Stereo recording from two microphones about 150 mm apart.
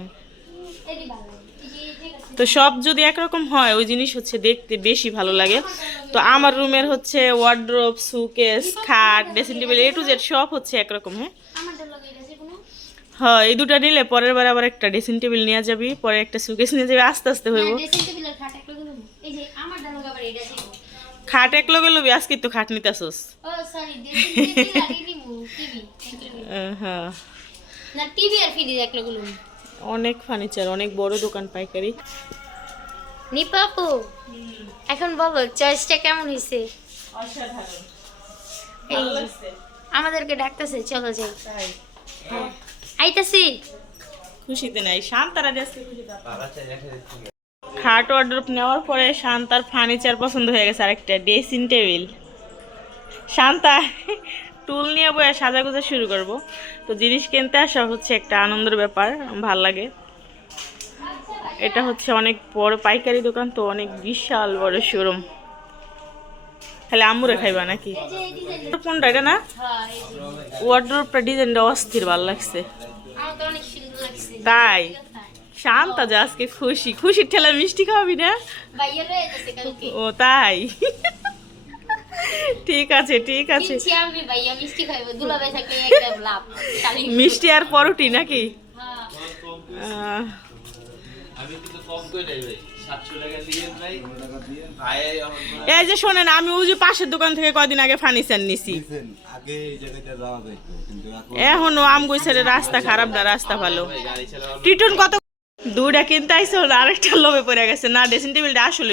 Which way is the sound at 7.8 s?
35° right (ahead or behind).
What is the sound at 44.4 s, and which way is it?
A woman's voice, 80° right.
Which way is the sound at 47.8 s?
10° right (ahead or behind).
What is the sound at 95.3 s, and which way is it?
Speech, 10° right (ahead or behind).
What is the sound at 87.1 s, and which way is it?
A woman's voice, 20° right (ahead or behind).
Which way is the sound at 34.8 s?
5° right (ahead or behind).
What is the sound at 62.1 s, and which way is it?
A woman's voice, 10° right (ahead or behind).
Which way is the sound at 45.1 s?
40° right (ahead or behind).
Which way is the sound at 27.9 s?
55° right (ahead or behind).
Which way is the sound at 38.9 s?
5° right (ahead or behind).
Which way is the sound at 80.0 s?
5° right (ahead or behind).